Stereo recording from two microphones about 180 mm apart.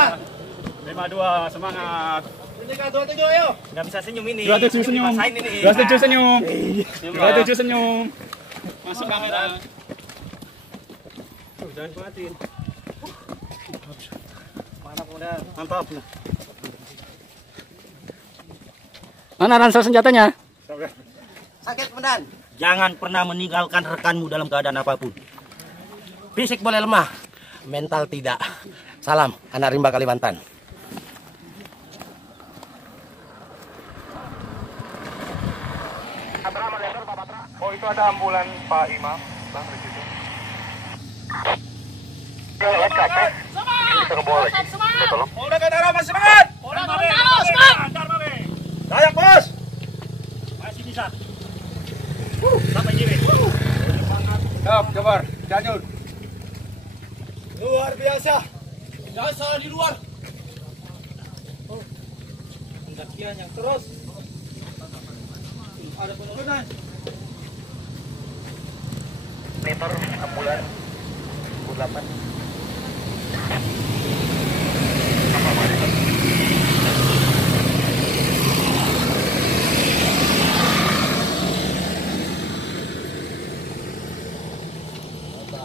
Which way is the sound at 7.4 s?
55° right (ahead or behind).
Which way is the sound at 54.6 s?
5° left (ahead or behind).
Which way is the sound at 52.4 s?
55° left (ahead or behind).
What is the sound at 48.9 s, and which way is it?
Vehicle, 15° left (ahead or behind).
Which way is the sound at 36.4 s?
15° right (ahead or behind).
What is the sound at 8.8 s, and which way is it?
Speech, 40° right (ahead or behind).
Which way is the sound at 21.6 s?
20° left (ahead or behind).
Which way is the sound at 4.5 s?
30° right (ahead or behind).